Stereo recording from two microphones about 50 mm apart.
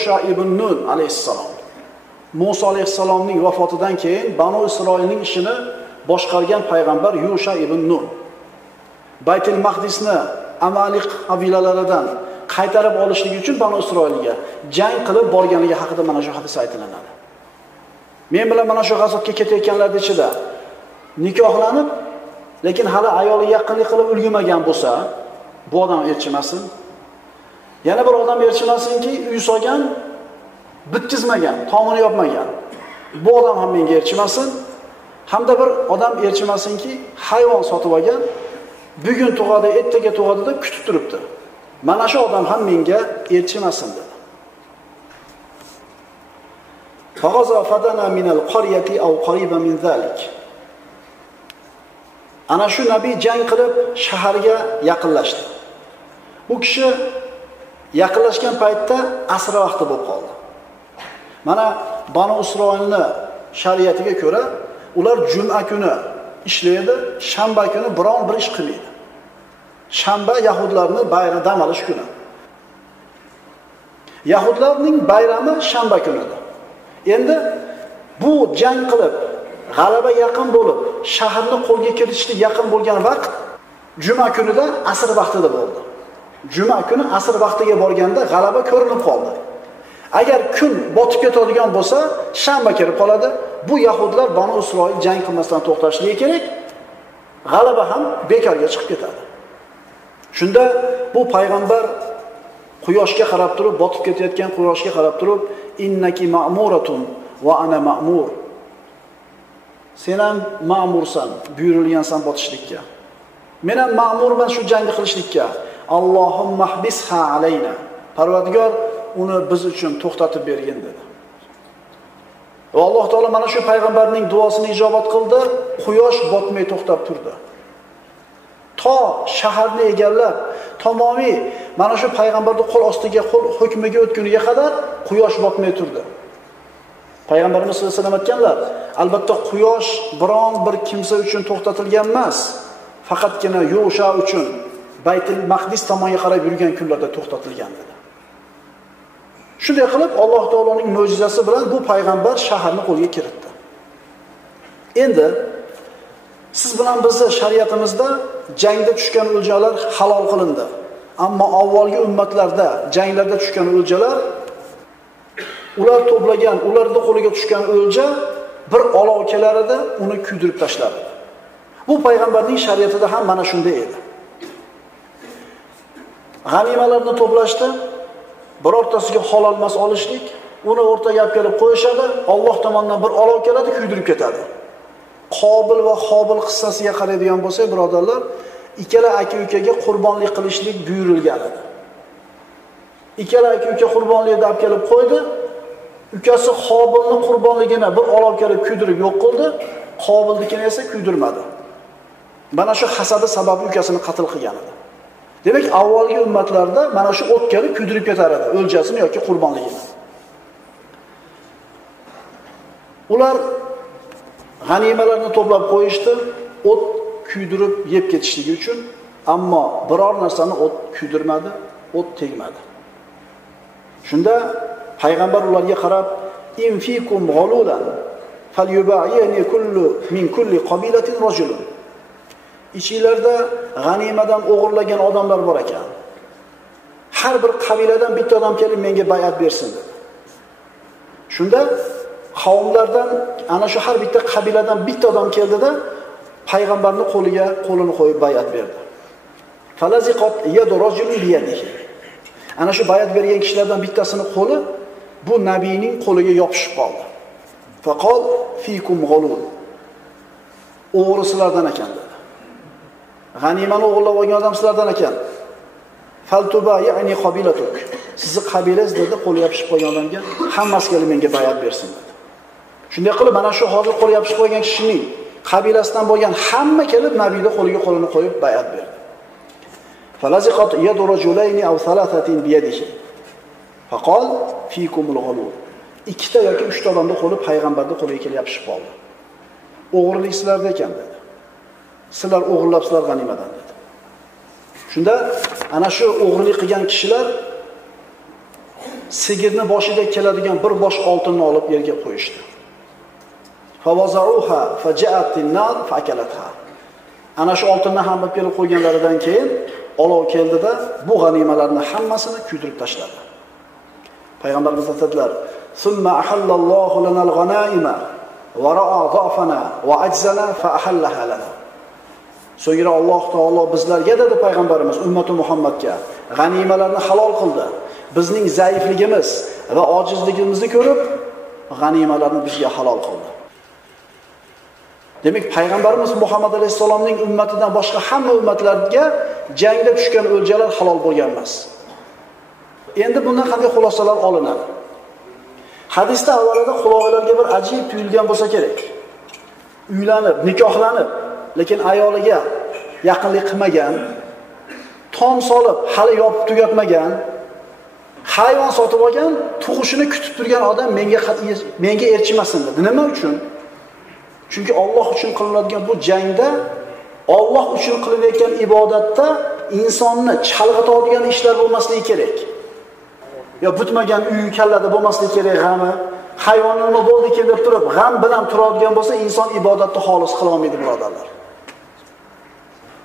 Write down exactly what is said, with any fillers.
Yusha ibn Nun alayhissalom. Musa alayhissalomning vafotidan keyin Banu Isroilning ishini boshqargan payg'ambar Yusha ibn Nun. Baytul Maqdisni Amalik qabilalaridan qaytarib olishligi uchun Banu Isroilga jang qilib borganligi haqida mana shu hadis aytilinadi. Men bilan mana shu g'azotga ketayotganlar ichida nikohlanib, lekin hali ayoli yaqinlik qilib ulgurmagan bo'lsa, bu odam erchimasin. Yana bir odam erchimasinki, uy solgan, bitkizmagan, tomini yopmagan. Bu odam ham menga erchimasin. Hamda bir odam erchimasinki, hayvon sotib olgan, bugun tug'adi, ertaga tug'adi deb kutib turibdi. Mana shu odam ham menga erchimasin dedi. Faghaza fadana min al-qaryati aw qariban min zalik. Ana shu nabiy jang qilib shaharga yaqinlashdi. Bu kishi yaqinlashgan paytda asr vaqti bo'lib qoldi. Mana Banu Isroilni shariatiga ko'ra ular juma kuni ishlaydi, shanba kuni biron bir ish qilmaydi. Shanba yahudlarning bayrami, dam olish kuni. Yahudlarning bayrami shanba kunidir. Endi bu jang qilib, g'alaba yaqin bo'lib, shaharni qo'lga kiritishga yaqin bo'lgan vaqt juma kunida asr vaqtida bo'ldi. Juma kuni asr vaqtiga borganda g'alaba ko'rinib qoldi. Agar kun botib ketadigan bo'lsa, shanba kelib qoladi. Bu yahudlar Banu Isroil jang qilmasdan to'xtashligi kerak. G'alaba ham bekorga chiqib ketadi. Shunda bu payg'ambar quyoshga qarab turib, botib ketayotgan quyoshga qarab turib, innaki ma'muratun va ana ma'mur. Sen ham ma'mursan, buyurilgansan botishlikka. Men ham ma'murman shu jangni qilishlikka. Allohumma mahbisha alayna. Parvardigor uni biz uchun to'xtatib bergin dedi. Va Alloh taolo mana shu payg'ambarning duosini ijobat qildi, quyosh botmay to'xtab turdi. To shaharni egallab, tamomiy mana shu payg'ambarning qo'l ostiga qo'l hukmiga o'tguniga qadar quyosh botmay turdi. Payg'ambarimiz sollallohu alayhi vasallam aytganlar, albatta quyosh biron bir kimsa uchun to'xtatilgan emas, faqatgina Yusha uchun Baytul Maqdis tomonga qarab yurgan kunlarda to'xtatilgan dedi. Shunday qilib Alloh taoloning mo'jizasi bilan bu payg'ambar shaharni qo'lga kiritdi. Endi siz bilan bizni shariatimizda jangda tushgan o'ljalar halol qilindi. Ammo avvalgi ummatlarda janglarda tushgan o'ljalar, ular to'plagan, ularning qo'liga tushgan o'lja bir olov kelar edi, uni kuydirib tashlardi. Bu payg'ambarning shariatida ham mana shunday edi. G'animalarni to'plashdi, birortasiga halolmas olishlik, uni o'rtaga olib kelib qo'yishadi, Alloh tomonidan bir olov keladi, kuydirib ketadi. Qobil va Xobil qissasiga qaraydigan bo'lsak, birodarlar, ikkala aka-ukaga qurbonlik qilishlik buyurilgan edi. Ikkala aka-uka qurbonlikni olib kelib qo'ydi. Ukasi Qobilning qurbonligini bir olib kelib kuydirib yo'q qildi. Qobilnikini esa kuydirmadi. Mana shu hasadi sababli ukasini qatl qilgan edi. Demak, avvalgi ummatlarda mana shu o't kelib kuydirib ketar edi, o'ljasini yoki qurbonligini. Ular g'animalarni to'plab qo'yishdi, o't kuydirib yeb ketishligi uchun, ammo biror narsani o't kuydirmadi, o't tegmadi. Shunda payg'ambar ularga qarab, "Infikum ghalulan falyubayni kullu min kulli qabilatin rajulun." Ichingizda g'animadan o'g'irlagan odamlar bor ekan. Har bir qabiladan bitta odam kelib menga bay'at bersin dedi. Shunda qavmlardan ana shu har bitta qabiladan bitta odam keldida payg'ambarning qo'liga qo'lini qo'yib bay'at berdi. Falaziqat yadu rajulin bi yadihi. Ana shu bay'at bergan kishilardan bittasini qo'li bu nabiyning qo'liga yopishib qoldi. Faqal fikum ghalul. O'g'risizlardan ekan dedi. G'animani o'g'irlab olgan odam sizlardan ekan. Faltuba ya'ni qabilatuk. Sizni qabilangiz dedi, qo'li yopishib qolgan odamga hammasi kelib menga bay'at bersin dedi. Shunday qilib mana shu hozir qo'li yopishib qolgan kishining qabilasidan bo'lgan hamma kelib nabiyning qo'liga qo'lini qo'yib bay'at berdi. Falaziqat yadu rajulayni aw thalathatin bi yadihi. Faqal fikumul ghalul. Ikkita yoki uchta odamning qo'li payg'ambarning qo'liga kelib yopishib qoldi. O'g'irlik sizlarda ekan dedi. Sizlar o'g'irlabsizlar g'animadan dedi. Shunda ana shu o'g'irlik qilgan kishilar sigirni boshida keladigan bir bosh oltinni olib yerga qo'yishdi. Fawaza'uha faja'at an-nar fa'akalatha. Ana shu oltinni ham olib kelib qo'yganlaridan keyin olov keldida bu g'animalarning hammasini kuydirib tashladi. Payg'ambarimiz aytadilar: "Summa ahallallohu lana al-ghanaima wa ra'a dha'fana wa ajzana fa ahallaha lana." So'ngra Alloh taolo bizlarga dedi payg'ambarimiz ummati Muhammadga g'animalarni halol qildi. Bizning zaifligimiz va ojizligimizni ko'rib g'animalarni bizga halol qildi. Demak, payg'ambarimiz Muhammad alayhisalomning ummatidan boshqa hamma ummatlarga jangda tushgan o'ljalar halol bo'lgan emas. Endi bundan qanday xulosalar olinadi? Hadisda avvalida quloqlarga bir ajib tuyulgan bo'lsa kerak. Uylanib, nikohlanib, lekin ayoliga yaqinlik qilmagan, tom solib, hali yopib tugatmagan, hayvon sotib olgan, tug'ishini kutib turgan odam menga menga erchimasin dedi. Nima uchun? Chunki Alloh uchun qilinadigan bu jangda, Alloh uchun qilinayotgan ibodatda insonni chalg'itadigan ishlar bo'lmasligi kerak. Yo butmagan uy kallada bo'lmasligi kerak g'ami. Hayvonni nima bo'ldi-ki deb turib, g'am bilan turadigan bo'lsa, inson ibodatni xolis qila olmaydi, birodarlar.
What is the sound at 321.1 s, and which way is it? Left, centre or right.
A man's voice, centre.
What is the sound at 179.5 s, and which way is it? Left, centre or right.
A man's voice, centre.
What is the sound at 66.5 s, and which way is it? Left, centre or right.
A man's voice, right.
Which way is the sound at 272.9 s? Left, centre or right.
Right.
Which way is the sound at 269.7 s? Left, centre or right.
Centre.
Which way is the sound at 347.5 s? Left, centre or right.
Right.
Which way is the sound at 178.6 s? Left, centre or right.
Centre.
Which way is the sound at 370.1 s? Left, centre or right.
Right.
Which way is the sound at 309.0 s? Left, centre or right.
Right.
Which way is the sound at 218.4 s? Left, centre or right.
Right.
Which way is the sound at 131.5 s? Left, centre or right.
Centre.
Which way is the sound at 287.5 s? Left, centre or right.
Right.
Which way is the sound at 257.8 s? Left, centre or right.
Right.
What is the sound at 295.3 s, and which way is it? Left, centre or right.
Speech, right.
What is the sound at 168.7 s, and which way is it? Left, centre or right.
A man's voice, centre.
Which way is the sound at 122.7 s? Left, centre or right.
Right.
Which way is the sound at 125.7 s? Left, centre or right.
Right.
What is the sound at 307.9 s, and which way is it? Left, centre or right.
A man's voice, right.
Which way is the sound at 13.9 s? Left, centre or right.
Right.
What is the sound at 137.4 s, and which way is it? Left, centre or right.
A man's voice, centre.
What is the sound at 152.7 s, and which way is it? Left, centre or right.
A man's voice, centre.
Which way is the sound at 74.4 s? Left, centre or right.
Right.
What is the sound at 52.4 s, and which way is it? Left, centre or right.
A man's voice, centre.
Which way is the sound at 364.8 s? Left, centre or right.
Right.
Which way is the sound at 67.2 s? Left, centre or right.
Centre.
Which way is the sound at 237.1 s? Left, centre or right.
Right.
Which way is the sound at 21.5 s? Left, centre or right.
Right.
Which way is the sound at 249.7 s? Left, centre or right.
Right.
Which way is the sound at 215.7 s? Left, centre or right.
Right.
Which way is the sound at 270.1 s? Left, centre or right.
Right.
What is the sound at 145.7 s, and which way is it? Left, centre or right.
A man's voice, right.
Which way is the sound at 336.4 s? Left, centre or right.
Right.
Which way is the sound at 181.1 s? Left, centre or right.
Right.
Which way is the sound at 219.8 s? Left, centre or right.
Centre.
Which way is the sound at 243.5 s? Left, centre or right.
Right.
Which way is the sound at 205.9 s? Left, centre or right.
Right.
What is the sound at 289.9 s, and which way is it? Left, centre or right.
A man's voice, centre.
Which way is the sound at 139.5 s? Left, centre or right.
Centre.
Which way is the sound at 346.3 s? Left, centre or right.
Right.